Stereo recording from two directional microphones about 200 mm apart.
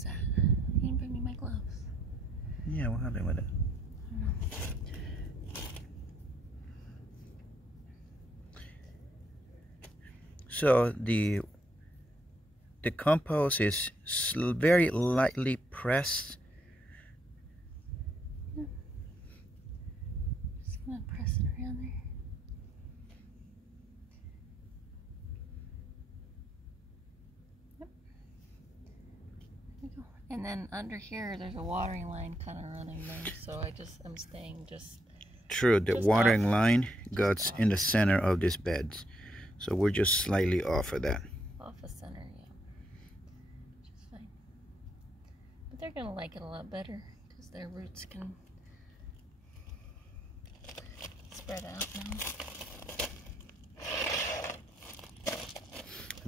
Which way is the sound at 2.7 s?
10° left (ahead or behind).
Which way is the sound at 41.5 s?
5° right (ahead or behind).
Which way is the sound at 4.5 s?
5° left (ahead or behind).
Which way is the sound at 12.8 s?
5° left (ahead or behind).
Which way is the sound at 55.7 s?
5° left (ahead or behind).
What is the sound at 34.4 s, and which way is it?
Speech, 5° right (ahead or behind).